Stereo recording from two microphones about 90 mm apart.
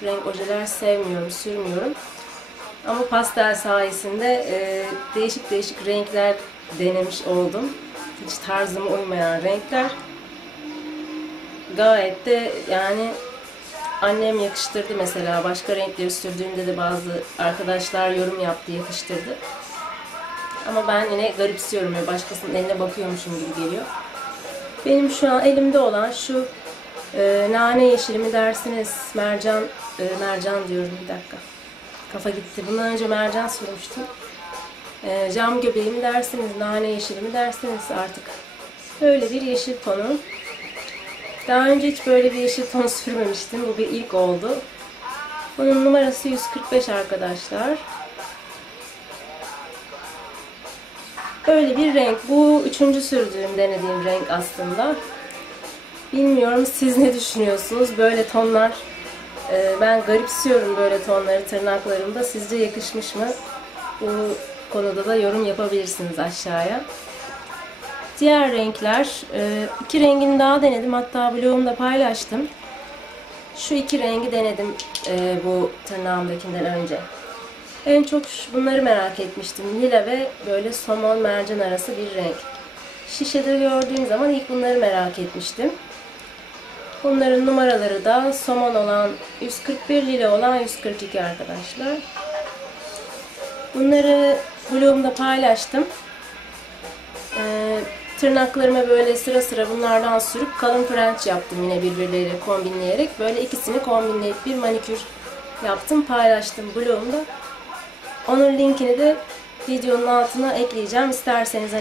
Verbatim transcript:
renk ojeler sevmiyorum, sürmüyorum. Ama pastel sayesinde e, değişik değişik renkler denemiş oldum. Hiç tarzıma uymayan renkler. Gayet de yani annem yakıştırdı mesela. Başka renkleri sürdüğümde de bazı arkadaşlar yorum yaptı, yakıştırdı. Ama ben yine garipsiyorum ve başkasının eline bakıyormuşum gibi geliyor. Benim şu an elimde olan şu e, nane yeşili mi dersiniz, mercan, e, mercan diyorum bir dakika. Kafa gitti. Bundan önce mercan sürmüştüm. E, cam göbeği mi dersiniz, nane yeşili mi dersiniz artık. Böyle bir yeşil tonu. Daha önce hiç böyle bir yeşil ton sürmemiştim. Bu bir ilk oldu. Bunun numarası yüz kırk beş arkadaşlar. Böyle bir renk. Bu üçüncü sürdüğüm, denediğim renk aslında. Bilmiyorum siz ne düşünüyorsunuz? Böyle tonlar, ben garipsiyorum böyle tonları tırnaklarımda. Sizce yakışmış mı? Bu konuda da yorum yapabilirsiniz aşağıya. Diğer renkler, iki rengini daha denedim. Hatta blogumda paylaştım. Şu iki rengi denedim bu tırnağımdakinden önce. En çok bunları merak etmiştim. Lila ve böyle somon mercan arası bir renk. Şişede gördüğüm zaman ilk bunları merak etmiştim. Bunların numaraları da somon olan yüz kırk bir, lila olan yüz kırk iki arkadaşlar. Bunları blogumda paylaştım. Ee, tırnaklarıma böyle sıra sıra bunlardan sürüp kalın frenç yaptım yine birbirleriyle kombinleyerek. Böyle ikisini kombinleyip bir manikür yaptım, paylaştım blogumda. Onun linkini de videonun altına ekleyeceğim. İsterseniz hani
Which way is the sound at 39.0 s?
5° left (ahead or behind).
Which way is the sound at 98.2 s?
5° left (ahead or behind).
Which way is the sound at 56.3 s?
15° left (ahead or behind).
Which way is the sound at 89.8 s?
5° left (ahead or behind).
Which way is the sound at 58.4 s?
15° left (ahead or behind).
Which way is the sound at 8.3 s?
10° left (ahead or behind).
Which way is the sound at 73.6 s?
5° left (ahead or behind).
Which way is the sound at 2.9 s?
5° left (ahead or behind).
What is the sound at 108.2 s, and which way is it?
Speech, 5° left (ahead or behind).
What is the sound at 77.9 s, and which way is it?
Speech, 5° left (ahead or behind).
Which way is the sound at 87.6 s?
10° left (ahead or behind).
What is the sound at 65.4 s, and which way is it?
Speech, 5° left (ahead or behind).